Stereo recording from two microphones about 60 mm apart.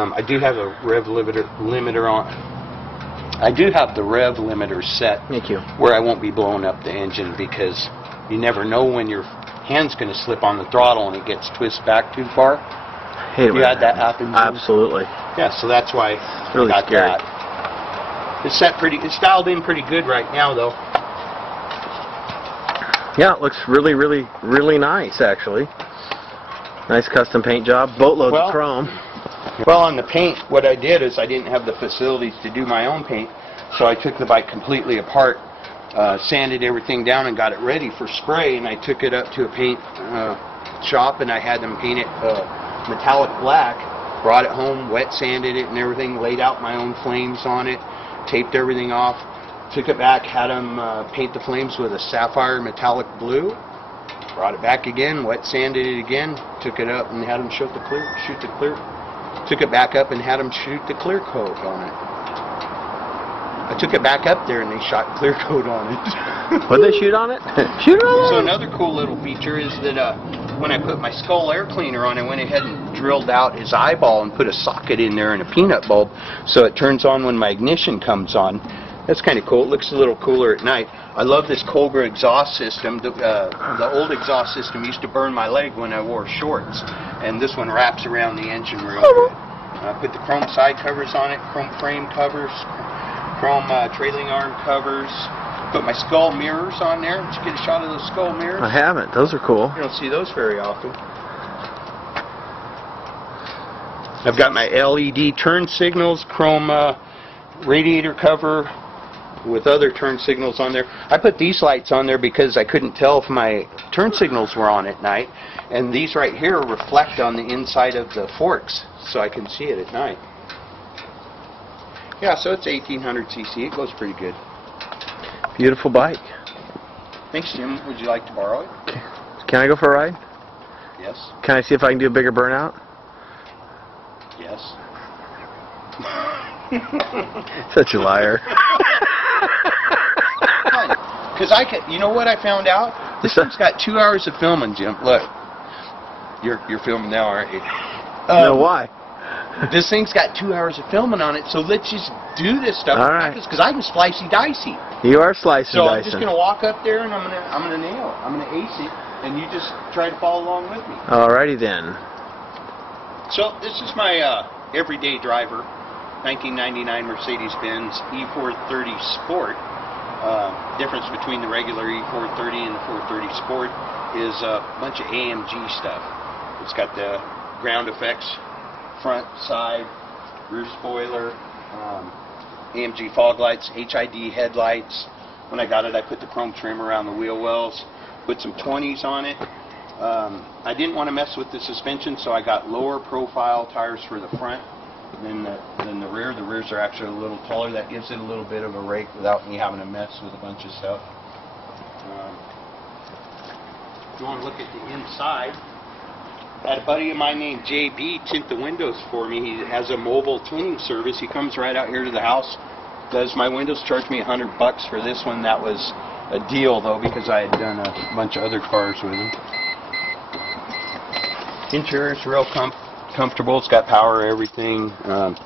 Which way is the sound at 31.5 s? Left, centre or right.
Right.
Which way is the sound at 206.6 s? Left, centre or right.
Centre.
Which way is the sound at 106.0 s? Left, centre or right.
Centre.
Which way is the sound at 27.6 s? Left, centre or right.
Centre.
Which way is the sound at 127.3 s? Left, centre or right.
Centre.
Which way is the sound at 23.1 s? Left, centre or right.
Centre.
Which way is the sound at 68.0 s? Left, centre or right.
Centre.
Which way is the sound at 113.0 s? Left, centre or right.
Centre.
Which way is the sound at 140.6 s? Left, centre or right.
Centre.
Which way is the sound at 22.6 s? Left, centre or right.
Centre.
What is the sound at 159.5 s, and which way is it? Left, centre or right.
Speech, right.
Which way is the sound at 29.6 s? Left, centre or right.
Centre.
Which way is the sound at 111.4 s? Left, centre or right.
Centre.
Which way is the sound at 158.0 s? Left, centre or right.
Centre.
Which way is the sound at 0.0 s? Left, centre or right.
Centre.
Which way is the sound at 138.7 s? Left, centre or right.
Centre.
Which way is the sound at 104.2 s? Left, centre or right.
Centre.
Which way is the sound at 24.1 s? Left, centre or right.
Centre.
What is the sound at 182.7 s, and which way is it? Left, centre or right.
Speech, centre.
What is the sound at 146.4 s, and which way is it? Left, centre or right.
Speech, centre.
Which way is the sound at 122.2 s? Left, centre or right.
Centre.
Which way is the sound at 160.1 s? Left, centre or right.
Centre.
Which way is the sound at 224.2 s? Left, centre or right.
Right.